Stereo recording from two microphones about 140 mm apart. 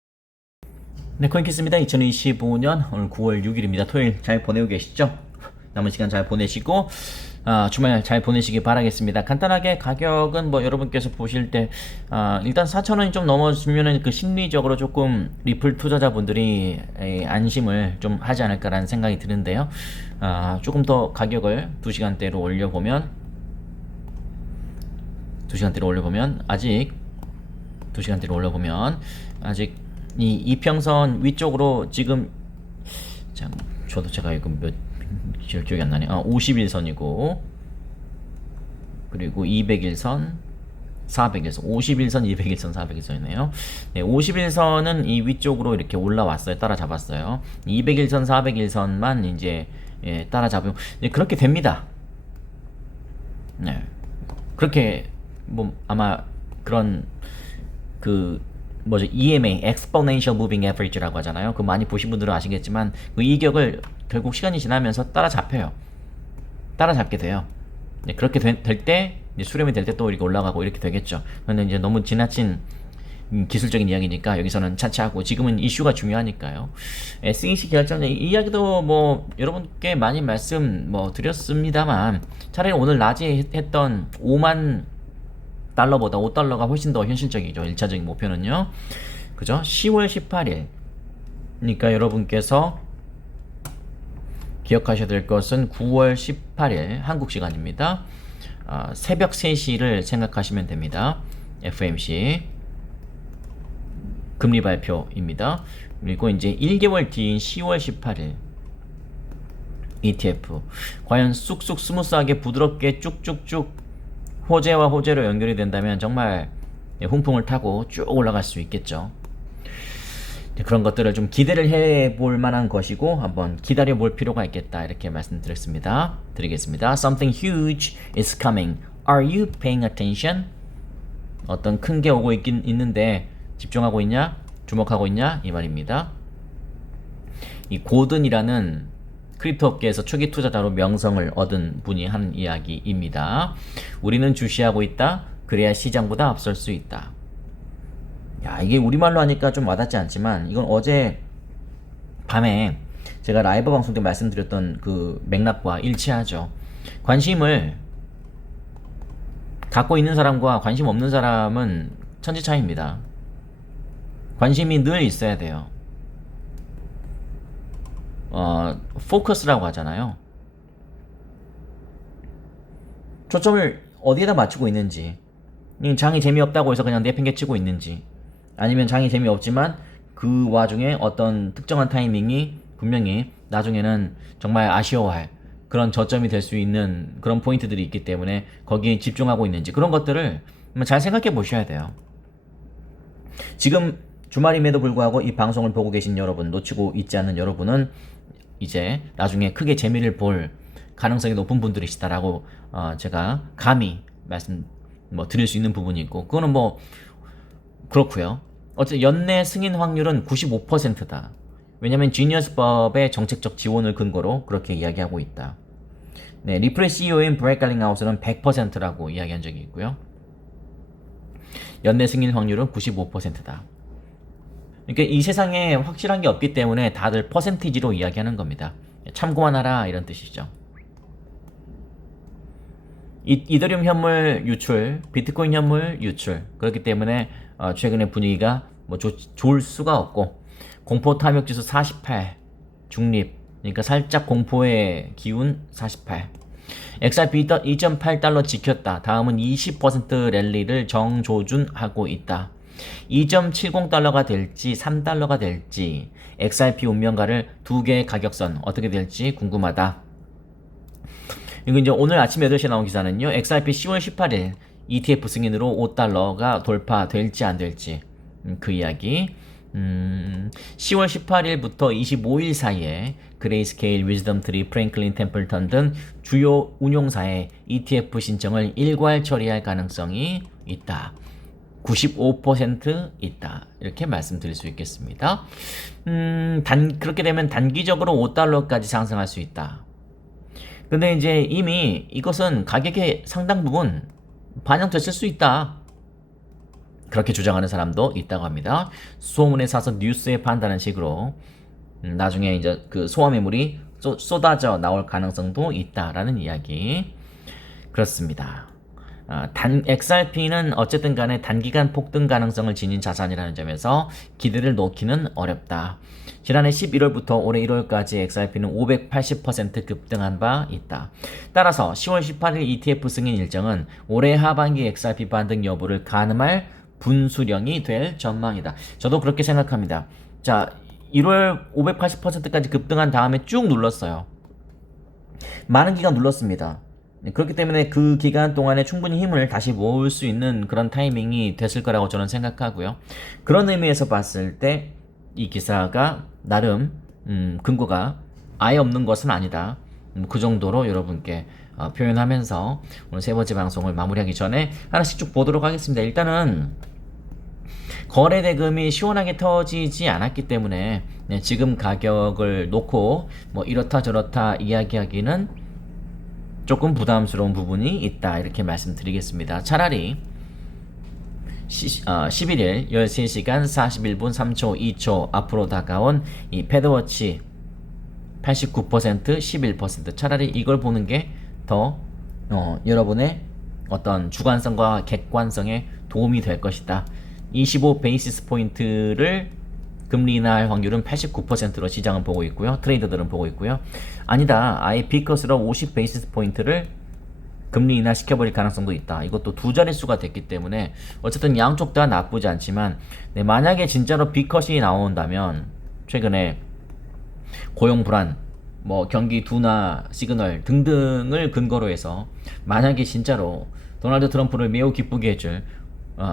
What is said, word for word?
네, 코인키스입니다. 이천이십오 년 오늘 구월 육일입니다. 토요일 잘 보내고 계시죠? 남은 시간 잘 보내시고 아, 주말 잘 보내시기 바라겠습니다. 간단하게 가격은 뭐 여러분께서 보실 때 아, 일단 사천 원이 좀 넘어지면은 그 심리적으로 조금 리플 투자자분들이 에이, 안심을 좀 하지 않을까라는 생각이 드는데요. 아, 조금 더 가격을 두 시간대로 올려보면 두 시간대로 올려보면 아직 두 시간대로 올려보면 아직 이 이평선 위쪽으로 지금 자, 저도 제가 이거 몇 기억이 안 나네. 아, 오십일 선이고 그리고 이백일 선, 사백일 선, 오십일 선, 이백일 선, 사백일 선이네요. 네, 오십일 선은 이 위쪽으로 이렇게 올라왔어요. 따라잡았어요. 이백일 선, 사백일 선만 이제 예, 따라잡으면 네, 그렇게 됩니다. 네, 그렇게 뭐 아마 그런 그 뭐죠? 이엠에이, Exponential Moving Average라고 하잖아요. 그 많이 보신 분들은 아시겠지만 그 이격을 결국 시간이 지나면서 따라잡혀요. 따라잡게 돼요. 네, 그렇게 될 때 수렴이 될 때 또 이렇게 올라가고 이렇게 되겠죠. 그런데 이제 너무 지나친 음, 기술적인 이야기니까 여기서는 차치하고 지금은 이슈가 중요하니까요. 에스이씨 계약자 이 이야기도 뭐 여러분께 많이 말씀 뭐 드렸습니다만 차라리 오늘 낮에 했던 오만 달러보다 오 달러가 훨씬 더 현실적이죠. 일 차적인 목표는요. 그죠? 시월 십팔일. 그러니까 여러분께서 기억하셔야 될 것은 구월 십팔일 한국 시간입니다. 아, 새벽 세 시를 생각하시면 됩니다. 에프오엠씨 금리 발표입니다. 그리고 이제 일 개월 뒤인 시월 십팔일 이티에프 과연 쑥쑥 스무스하게 부드럽게 쭉쭉쭉 호재와 호재로 연결이 된다면 정말 훈풍을 타고 쭉 올라갈 수 있겠죠. 그런 것들을 좀 기대를 해볼 만한 것이고 한번 기다려 볼 필요가 있겠다 이렇게 말씀드렸습니다. 드리겠습니다. Something huge is coming. Are you paying attention? 어떤 큰 게 오고 있긴 있는데 집중하고 있냐? 주목하고 있냐? 이 말입니다. 이 고든이라는 크립토 업계에서 초기 투자자로 명성을 얻은 분이 한 이야기입니다. 우리는 주시하고 있다. 그래야 시장보다 앞설 수 있다. 야, 이게 우리말로 하니까 좀 와닿지 않지만 이건 어제 밤에 제가 라이브 방송 때 말씀드렸던 그 맥락과 일치하죠. 관심을 갖고 있는 사람과 관심 없는 사람은 천지 차이입니다. 관심이 늘 있어야 돼요. 어, 포커스라고 하잖아요. 초점을 어디에다 맞추고 있는지, 장이 재미없다고 해서 그냥 내팽개치고 있는지, 아니면 장이 재미없지만 그 와중에 어떤 특정한 타이밍이 분명히 나중에는 정말 아쉬워할 그런 저점이 될 수 있는 그런 포인트들이 있기 때문에 거기에 집중하고 있는지, 그런 것들을 잘 생각해 보셔야 돼요. 지금 주말임에도 불구하고 이 방송을 보고 계신 여러분, 놓치고 있지 않는 여러분은 이제 나중에 크게 재미를 볼 가능성이 높은 분들이시다라고 어, 제가 감히 말씀 뭐 드릴 수 있는 부분이 있고, 그거는 뭐 그렇고요. 어쨌든 연내 승인 확률은 구십오 퍼센트다. 왜냐면 지니어스법의 정책적 지원을 근거로 그렇게 이야기하고 있다. 네, 리플의 씨이오인 브렛 갈링하우스는 백 퍼센트라고 이야기한 적이 있고요. 연내 승인 확률은 구십오 퍼센트다. 그러니까 이 세상에 확실한 게 없기 때문에 다들 퍼센티지로 이야기하는 겁니다. 참고만 하라 이런 뜻이죠. 이, 이더리움 현물 유출, 비트코인 현물 유출. 그렇기 때문에 어, 최근에 분위기가 뭐 좋, 좋을 수가 없고, 공포 탐욕 지수 사십팔, 중립. 그러니까 살짝 공포의 기운 사십팔. 엑스알피 이 점 팔 달러 지켰다. 다음은 이십 퍼센트 랠리를 정조준하고 있다. 이 점 칠십 달러가 될지 삼 달러가 될지, 엑스알피 운명가를 두 개의 가격선 어떻게 될지 궁금하다. 이거 이제 오늘 아침 여덟 시에 나온 기사는요, 엑스알피 시월 십팔일 이티에프 승인으로 오 달러가 돌파될지 안 될지 음, 그 이야기. 음, 시월 십팔일부터 이십오일 사이에 그레이스케일, 위즈덤트리, 프랭클린 템플턴 등 주요 운용사의 이티에프 신청을 일괄 처리할 가능성이 있다. 구십오 퍼센트 있다. 이렇게 말씀드릴 수 있겠습니다. 음, 단, 그렇게 되면 단기적으로 오 달러까지 상승할 수 있다. 근데 이제 이미 이것은 가격의 상당 부분 반영됐을 수 있다. 그렇게 주장하는 사람도 있다고 합니다. 소문에 사서 뉴스에 판다는 식으로 음, 나중에 이제 그 소화 매물이 쏟, 쏟아져 나올 가능성도 있다라는 이야기. 그렇습니다. 어, 단, 엑스알피는 어쨌든 간에 단기간 폭등 가능성을 지닌 자산이라는 점에서 기대를 놓기는 어렵다. 지난해 십일월부터 올해 일월까지 엑스알피는 오백팔십 퍼센트 급등한 바 있다. 따라서 시월 십팔일 이티에프 승인 일정은 올해 하반기 엑스알피 반등 여부를 가늠할 분수령이 될 전망이다. 저도 그렇게 생각합니다. 자, 일월 오백팔십 퍼센트까지 급등한 다음에 쭉 눌렀어요. 많은 기간 눌렀습니다. 그렇기 때문에 그 기간 동안에 충분히 힘을 다시 모을 수 있는 그런 타이밍이 됐을 거라고 저는 생각하고요. 그런 의미에서 봤을 때 이 기사가 나름 음, 근거가 아예 없는 것은 아니다. 음, 그 정도로 여러분께 어, 표현하면서 오늘 세 번째 방송을 마무리하기 전에 하나씩 쭉 보도록 하겠습니다. 일단은 거래 대금이 시원하게 터지지 않았기 때문에 네, 지금 가격을 놓고 뭐 이렇다 저렇다 이야기하기는 조금 부담스러운 부분이 있다. 이렇게 말씀드리겠습니다. 차라리 시, 어, 십일일 열세 시간 사십일 분 삼 초 이 초 앞으로 다가온 이 패드워치 팔십구 퍼센트 십일 퍼센트 차라리 이걸 보는 게 더 어, 여러분의 어떤 주관성과 객관성에 도움이 될 것이다. 이십오 베이시스 포인트를 금리 인하할 확률은 팔십구 퍼센트로 시장은 보고 있고요. 트레이더들은 보고 있고요. 아니다. 아예 비컷으로 오십 베이시스 포인트를 금리 인하 시켜버릴 가능성도 있다. 이것도 두 자릿수가 됐기 때문에 어쨌든 양쪽 다 나쁘지 않지만 네, 만약에 진짜로 비컷이 나온다면 최근에 고용 불안, 뭐 경기 둔화 시그널 등등을 근거로 해서 만약에 진짜로 도널드 트럼프를 매우 기쁘게 해줄 어,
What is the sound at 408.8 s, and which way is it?
Speech, 5° right (ahead or behind).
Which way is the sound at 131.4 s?
5° left (ahead or behind).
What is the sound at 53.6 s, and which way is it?
Speech, 10° left (ahead or behind).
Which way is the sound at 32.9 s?
10° left (ahead or behind).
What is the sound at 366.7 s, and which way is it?
Speech, centre (ahead or behind).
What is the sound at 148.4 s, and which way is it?
Speech, 15° left (ahead or behind).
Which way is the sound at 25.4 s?
Centre (ahead or behind).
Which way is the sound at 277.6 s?
5° left (ahead or behind).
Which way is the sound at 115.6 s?
10° left (ahead or behind).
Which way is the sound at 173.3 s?
25° left (ahead or behind).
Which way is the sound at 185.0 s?
Centre (ahead or behind).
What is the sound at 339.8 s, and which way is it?
Speech, 5° right (ahead or behind).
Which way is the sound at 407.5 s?
5° left (ahead or behind).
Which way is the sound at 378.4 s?
5° left (ahead or behind).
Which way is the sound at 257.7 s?
Centre (ahead or behind).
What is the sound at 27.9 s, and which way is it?
Speech, 5° left (ahead or behind).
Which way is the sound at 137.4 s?
10° left (ahead or behind).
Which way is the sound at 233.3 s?
15° left (ahead or behind).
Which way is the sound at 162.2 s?
5° left (ahead or behind).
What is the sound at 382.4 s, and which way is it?
Speech, 20° left (ahead or behind).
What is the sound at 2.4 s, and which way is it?
Speech, 10° right (ahead or behind).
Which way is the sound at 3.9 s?
10° left (ahead or behind).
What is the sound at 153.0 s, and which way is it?
Speech, 20° left (ahead or behind).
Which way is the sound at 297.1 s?
5° left (ahead or behind).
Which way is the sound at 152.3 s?
Centre (ahead or behind).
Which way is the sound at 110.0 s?
5° left (ahead or behind).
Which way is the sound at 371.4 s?
10° left (ahead or behind).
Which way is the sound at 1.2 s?
15° left (ahead or behind).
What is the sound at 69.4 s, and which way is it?
Speech, 5° left (ahead or behind).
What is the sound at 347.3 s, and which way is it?
Speech, 10° left (ahead or behind).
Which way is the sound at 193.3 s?
15° left (ahead or behind).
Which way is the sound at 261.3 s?
15° left (ahead or behind).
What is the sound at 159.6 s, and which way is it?
Speech, 10° left (ahead or behind).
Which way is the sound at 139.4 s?
Centre (ahead or behind).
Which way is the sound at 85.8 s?
5° left (ahead or behind).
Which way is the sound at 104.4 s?
10° left (ahead or behind).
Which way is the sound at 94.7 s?
5° left (ahead or behind).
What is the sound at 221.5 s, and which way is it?
Speech, 10° left (ahead or behind).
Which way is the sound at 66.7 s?
5° left (ahead or behind).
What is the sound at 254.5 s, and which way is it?
Speech, 10° left (ahead or behind).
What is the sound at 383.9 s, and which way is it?
Speech, 10° left (ahead or behind).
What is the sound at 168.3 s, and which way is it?
Speech, 5° left (ahead or behind).